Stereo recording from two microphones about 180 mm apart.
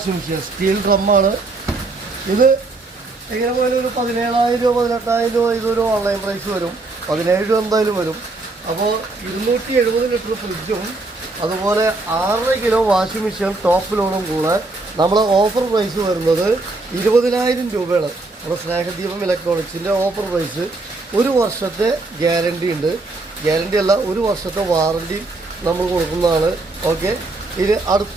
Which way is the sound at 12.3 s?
5° right (ahead or behind).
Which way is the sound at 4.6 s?
15° right (ahead or behind).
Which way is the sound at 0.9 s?
50° right (ahead or behind).